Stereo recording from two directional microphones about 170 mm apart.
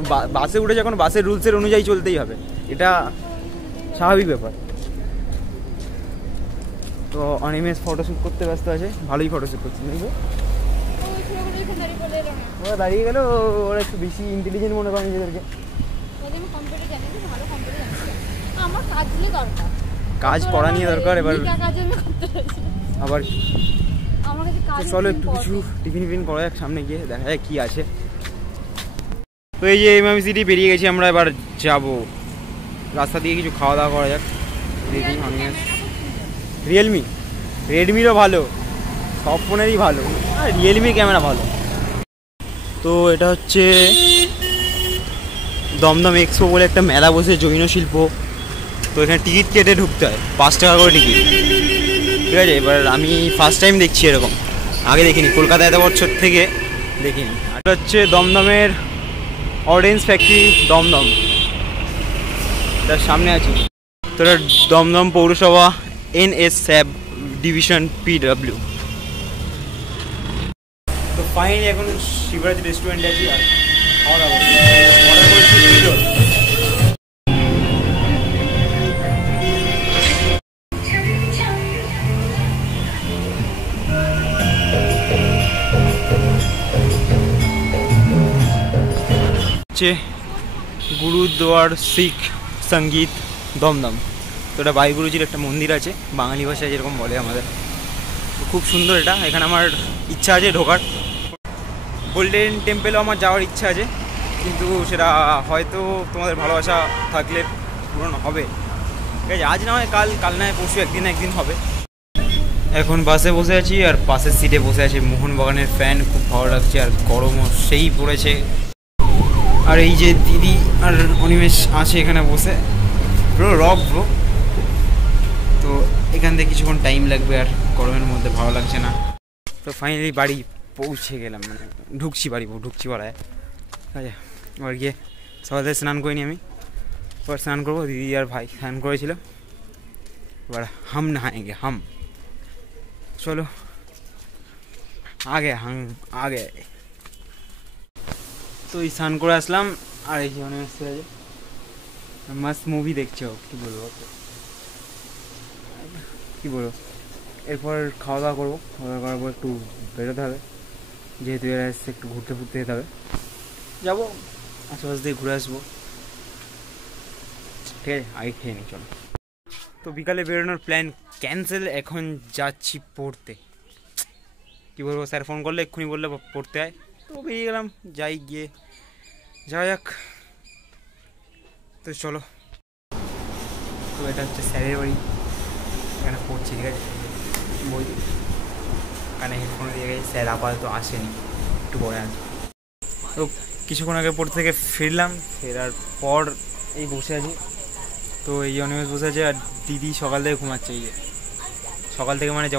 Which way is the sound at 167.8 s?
5° left (ahead or behind).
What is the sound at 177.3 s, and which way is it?
Speech, 15° left (ahead or behind).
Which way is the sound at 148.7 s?
Centre (ahead or behind).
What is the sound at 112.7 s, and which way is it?
Speech, centre (ahead or behind).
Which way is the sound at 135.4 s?
Centre (ahead or behind).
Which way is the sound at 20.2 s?
5° left (ahead or behind).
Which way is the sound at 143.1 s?
10° left (ahead or behind).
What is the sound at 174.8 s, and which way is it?
A man's voice, 5° left (ahead or behind).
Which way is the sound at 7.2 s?
15° left (ahead or behind).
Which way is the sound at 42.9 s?
30° left (ahead or behind).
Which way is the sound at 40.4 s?
5° left (ahead or behind).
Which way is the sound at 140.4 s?
Centre (ahead or behind).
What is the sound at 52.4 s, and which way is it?
Speech, 5° left (ahead or behind).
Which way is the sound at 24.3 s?
30° left (ahead or behind).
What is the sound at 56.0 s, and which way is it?
Speech, centre (ahead or behind).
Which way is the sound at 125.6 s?
Centre (ahead or behind).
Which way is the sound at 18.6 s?
30° left (ahead or behind).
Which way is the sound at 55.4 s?
25° right (ahead or behind).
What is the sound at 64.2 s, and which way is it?
Speech, 10° left (ahead or behind).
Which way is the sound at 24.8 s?
10° left (ahead or behind).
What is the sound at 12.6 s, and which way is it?
Speech, 10° left (ahead or behind).